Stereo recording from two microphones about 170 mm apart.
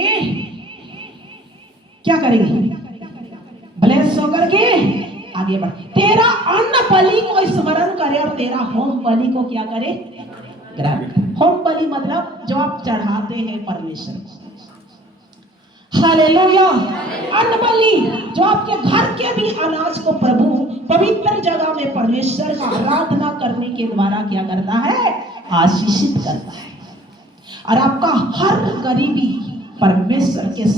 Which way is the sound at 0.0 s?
30° right (ahead or behind).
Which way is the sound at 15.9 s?
25° right (ahead or behind).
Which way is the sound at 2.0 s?
30° right (ahead or behind).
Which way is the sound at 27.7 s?
25° right (ahead or behind).